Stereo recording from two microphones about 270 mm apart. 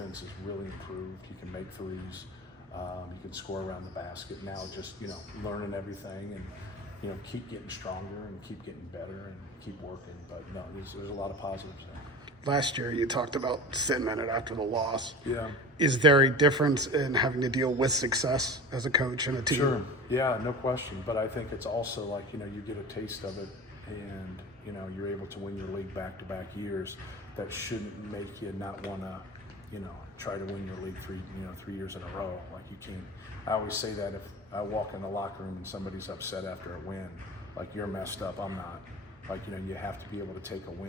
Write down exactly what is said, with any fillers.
Has really improved. You can make threes, um, you can score around the basket. Now just, you know, learning everything and, you know, keep getting stronger and keep getting better and keep working. But no, there's, there's a lot of positives there. Last year you talked about sitting in it after the loss. Yeah. Is there a difference in having to deal with success as a coach and a team? Sure. Yeah, no question. But I think it's also like, you know, you get a taste of it and, you know, you're able to win your league back-to-back years. That shouldn't make you not want to, you know, try to win your league three, you know, three years in a row. Like you can't. I always say that if I walk in the locker room and somebody's upset after a win, like you're messed up, I'm not. Like, you know, you have to be able to take a win.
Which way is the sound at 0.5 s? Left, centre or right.
Centre.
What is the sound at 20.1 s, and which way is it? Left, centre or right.
Speech, centre.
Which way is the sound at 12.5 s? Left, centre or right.
Centre.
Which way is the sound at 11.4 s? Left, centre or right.
Centre.